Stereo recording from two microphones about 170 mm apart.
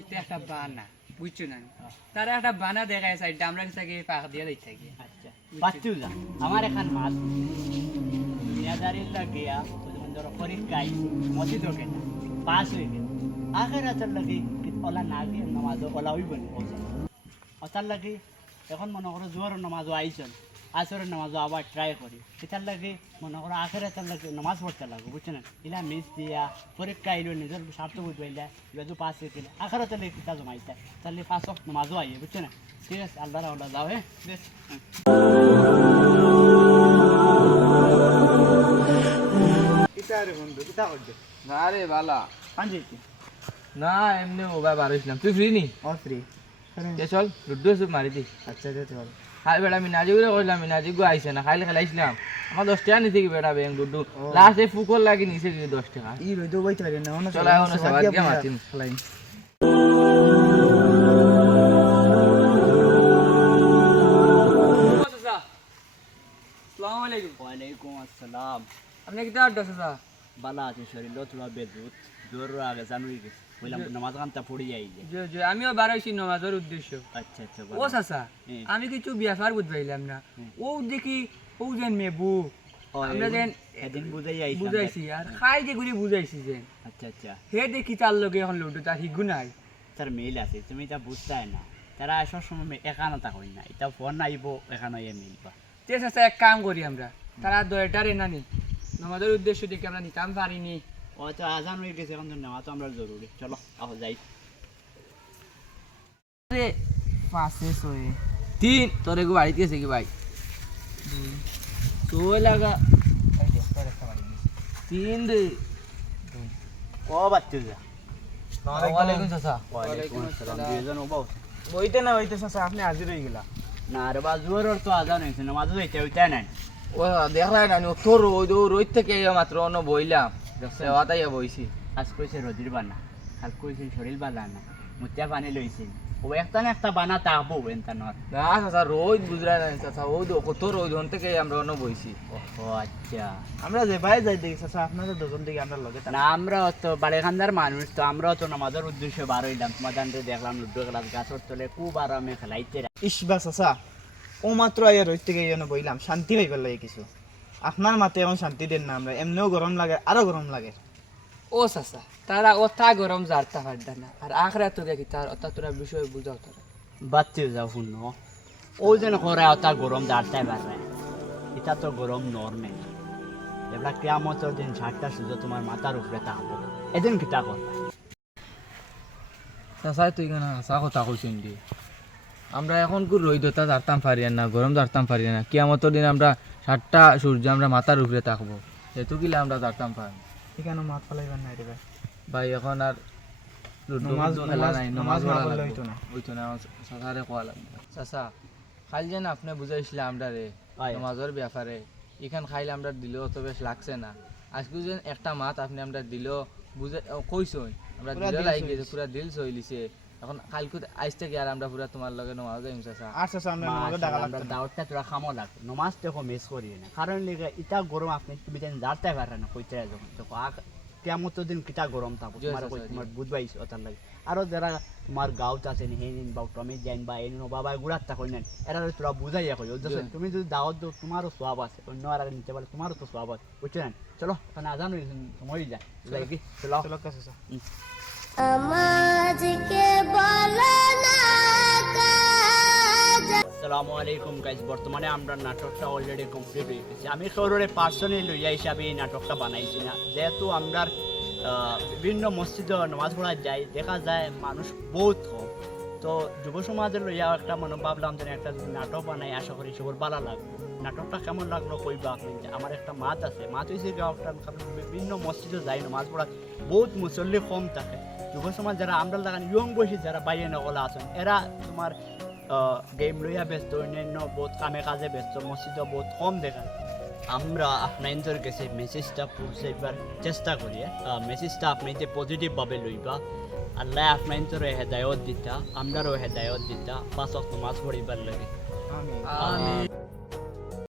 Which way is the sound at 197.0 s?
Centre (ahead or behind).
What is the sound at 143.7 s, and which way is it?
Speech, 15° left (ahead or behind).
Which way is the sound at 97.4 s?
15° left (ahead or behind).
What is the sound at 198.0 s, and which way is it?
Speech, 15° left (ahead or behind).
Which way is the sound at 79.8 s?
10° left (ahead or behind).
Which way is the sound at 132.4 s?
10° right (ahead or behind).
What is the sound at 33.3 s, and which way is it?
Speech, 30° left (ahead or behind).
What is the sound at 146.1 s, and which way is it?
Speech, 10° right (ahead or behind).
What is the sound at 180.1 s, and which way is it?
Speech, 40° left (ahead or behind).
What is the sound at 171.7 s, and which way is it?
Speech, 10° right (ahead or behind).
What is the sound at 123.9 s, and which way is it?
Speech, 5° right (ahead or behind).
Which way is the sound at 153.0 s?
20° left (ahead or behind).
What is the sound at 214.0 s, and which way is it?
Speech, 25° left (ahead or behind).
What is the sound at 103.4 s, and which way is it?
Speech, 5° left (ahead or behind).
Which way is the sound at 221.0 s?
15° right (ahead or behind).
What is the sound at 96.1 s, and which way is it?
Speech, 10° right (ahead or behind).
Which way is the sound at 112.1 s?
40° left (ahead or behind).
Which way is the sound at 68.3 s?
5° left (ahead or behind).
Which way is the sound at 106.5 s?
5° right (ahead or behind).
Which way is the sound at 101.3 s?
40° left (ahead or behind).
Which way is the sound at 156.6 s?
50° left (ahead or behind).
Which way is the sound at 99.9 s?
5° left (ahead or behind).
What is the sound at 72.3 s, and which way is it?
Speech, 5° left (ahead or behind).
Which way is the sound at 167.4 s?
10° right (ahead or behind).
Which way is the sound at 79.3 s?
5° right (ahead or behind).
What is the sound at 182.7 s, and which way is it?
Speech, 35° left (ahead or behind).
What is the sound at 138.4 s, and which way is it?
Speech, 10° left (ahead or behind).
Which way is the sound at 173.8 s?
5° right (ahead or behind).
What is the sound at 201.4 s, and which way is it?
A man's voice, 15° left (ahead or behind).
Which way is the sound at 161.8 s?
Centre (ahead or behind).